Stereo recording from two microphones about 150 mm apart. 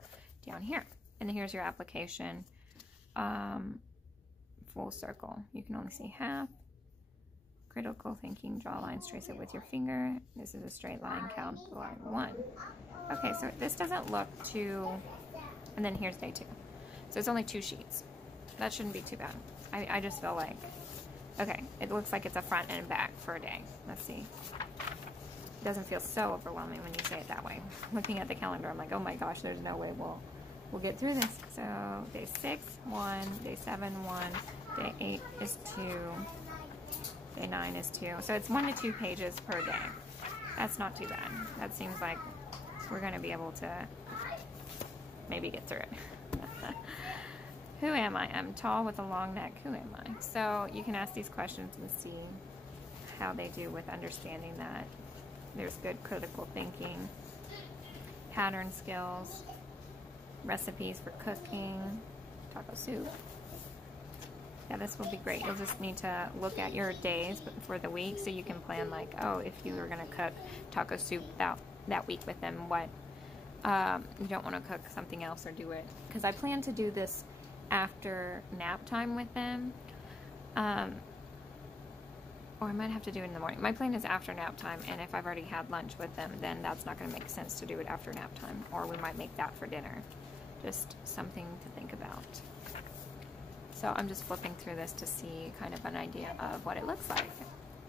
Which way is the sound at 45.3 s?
15° right (ahead or behind).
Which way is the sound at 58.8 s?
15° right (ahead or behind).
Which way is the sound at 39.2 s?
10° right (ahead or behind).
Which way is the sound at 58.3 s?
15° right (ahead or behind).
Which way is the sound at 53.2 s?
15° right (ahead or behind).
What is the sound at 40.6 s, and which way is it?
Speech, 15° right (ahead or behind).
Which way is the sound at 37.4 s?
20° right (ahead or behind).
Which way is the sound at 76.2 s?
20° right (ahead or behind).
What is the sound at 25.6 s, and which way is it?
Speech, 20° right (ahead or behind).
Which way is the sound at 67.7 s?
Centre (ahead or behind).